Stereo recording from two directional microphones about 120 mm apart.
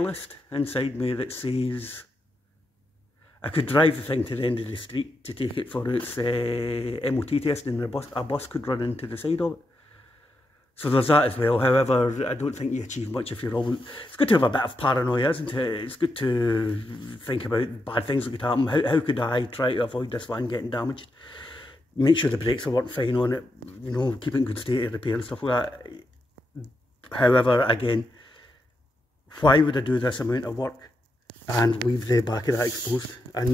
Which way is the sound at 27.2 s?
40° left (ahead or behind).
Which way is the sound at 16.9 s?
45° left (ahead or behind).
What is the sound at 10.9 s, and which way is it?
Speech, 50° left (ahead or behind).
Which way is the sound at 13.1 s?
50° left (ahead or behind).